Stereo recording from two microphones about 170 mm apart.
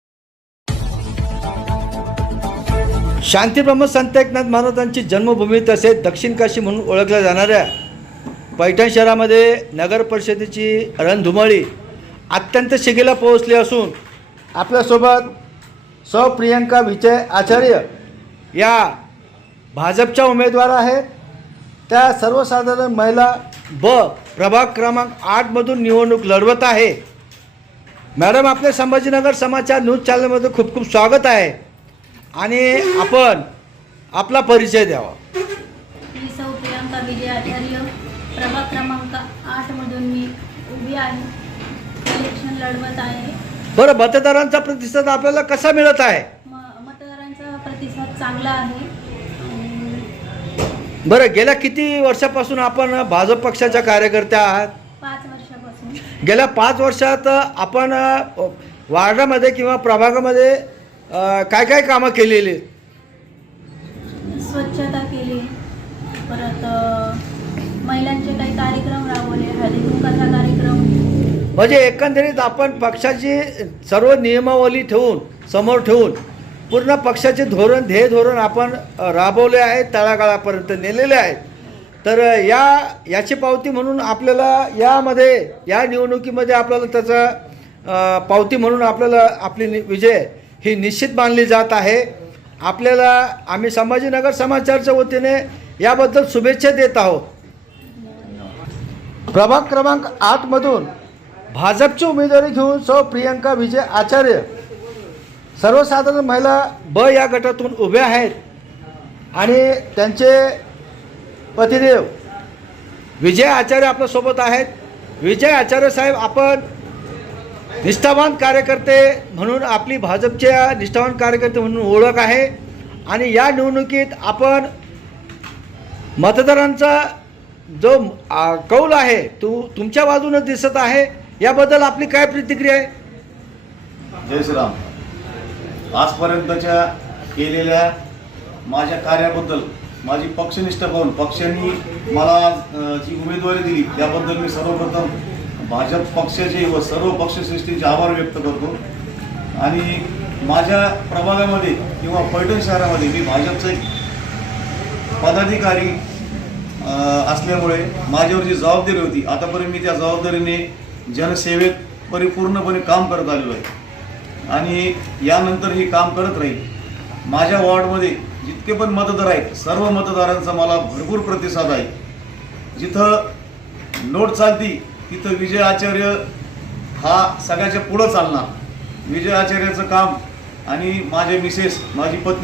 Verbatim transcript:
शांतीब्रह्म संत एकनाथ महाराजांची जन्मभूमी तसेच दक्षिण काशी म्हणून ओळखल्या जाणाऱ्या पैठण शहरामध्ये नगर परिषदेची रणधुमाळी अत्यंत शिगेला पोहोचली असून आपल्यासोबत सौ प्रियंका विजय आचार्य या भाजपच्या उमेदवार आहेत। त्या सर्वसाधारण महिला ब प्रभाग क्रमांक आठमधून निवडणूक लढवत आहे। मॅडम, आपले संभाजीनगर समाचार न्यूज चॅनलमध्ये खूप खूप स्वागत आहे आणि आपण आपला परिचय द्यावा। मी सौ प्रियंका विजय आचार्य, प्रभाग क्रमांक आठ मधून मी उभी आहे, इलेक्शन लढवत आहे। बरं, मतदारांचा प्रतिसाद आपल्याला कसा मिळत आहे? मतदारांचा प्रतिसाद चांगला आहे। बरं, गेल्या किती वर्षापासून आपण भाजप पक्षाच्या कार्यकर्त्या आहात? पाच वर्षापासून। गेल्या पाच वर्षात आपण वार्डामध्ये किंवा प्रभागामध्ये काय काय कामं केलेली? स्वच्छता केली, परत महिलांचे काही कार्यक्रम राबवले, हळदी कुंकाचा कार्यक्रम। म्हणजे एकंदरीत आपण पक्षाची सर्व नियमावली ठेवून समोर ठेवून पूर्ण पक्षाचे धोरण ध्येय धोरण आपण राबवले आहेत, तळागाळापर्यंत नेलेले आहेत। तर या याची पावती म्हणून आपल्याला यामध्ये या निवडणुकीमध्ये आपल्याला त्याचा पावती म्हणून आपल्याला आपली विजय ही निश्चित मानली जात आहे। आपल्याला आम्ही संभाजीनगर समाचारच्या वतीने याबद्दल शुभेच्छा देत आहोत। प्रभाग क्रमांक आठमधून भाजपची उमेदवारी घेऊन सौ प्रियंका विजय आचार्य सर्वसाधारण महिला ब या गटातून उभ्या आहेत आणि त्यांचे पतिदेव विजय आचार्य आपल्यासोबत आहेत। विजय आचार्य साहेब, आपण निष्ठावान कार्यकर्ते म्हणून आपली भाजपच्या निष्ठावान कार्यकर्ते म्हणून ओळख आहे आणि या निवडणुकीत आपण मतदारांचा जो कौल आहे तो तुमच्या बाजूने दिसत आहे, याबद्दल आपली काय प्रतिक्रिया आहे? जय श्रीराम। आजपर्यंतच्या केलेल्या माझ्या कार्याबद्दल माझी पक्षनिष्ठ पाहून पक्षांनी मला जी उमेदवारी दिली त्याबद्दल मी सर्वप्रथम भाजप पक्षाचे व सर्व पक्षश्रेष्ठींचे आभार व्यक्त करतो। आणि माझ्या प्रभागामध्ये किंवा पैठण शहरामध्ये मी भाजपचे पदाधिकारी असल्यामुळे माझ्यावर जी जबाबदारी होती आतापर्यंत मी त्या जबाबदारीने जनसेवेत परिपूर्णपणे काम करत आलेलो आहे आणि यानंतर हे काम करत राहील। माझ्या वॉर्डमध्ये जितके पण मतदार आहेत सर्व मतदारांचा मला भरपूर प्रतिसाद आहे। जिथं नोट चालती तिथं विजय आचार्य हा सगळ्याच्या पुढं चालणार। विजय आचार्याचं काम आणि माझे मिसेस माझी पत्नी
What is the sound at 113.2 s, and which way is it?
A man's voice, centre (ahead or behind).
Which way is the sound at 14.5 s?
20° left (ahead or behind).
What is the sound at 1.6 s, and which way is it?
Music, centre (ahead or behind).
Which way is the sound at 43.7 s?
Centre (ahead or behind).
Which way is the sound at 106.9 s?
10° left (ahead or behind).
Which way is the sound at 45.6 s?
Centre (ahead or behind).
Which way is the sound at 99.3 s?
15° left (ahead or behind).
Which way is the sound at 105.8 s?
20° left (ahead or behind).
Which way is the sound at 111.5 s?
20° left (ahead or behind).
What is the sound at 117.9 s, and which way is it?
A man's voice, 5° left (ahead or behind).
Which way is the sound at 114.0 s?
Centre (ahead or behind).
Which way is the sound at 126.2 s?
Centre (ahead or behind).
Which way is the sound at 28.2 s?
5° right (ahead or behind).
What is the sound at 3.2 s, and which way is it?
A man's voice, centre (ahead or behind).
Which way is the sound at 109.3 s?
15° left (ahead or behind).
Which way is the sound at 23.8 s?
5° left (ahead or behind).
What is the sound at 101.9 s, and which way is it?
A man's voice, 20° left (ahead or behind).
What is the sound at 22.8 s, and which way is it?
Speech, 20° left (ahead or behind).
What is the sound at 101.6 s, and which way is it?
A man's voice, 5° left (ahead or behind).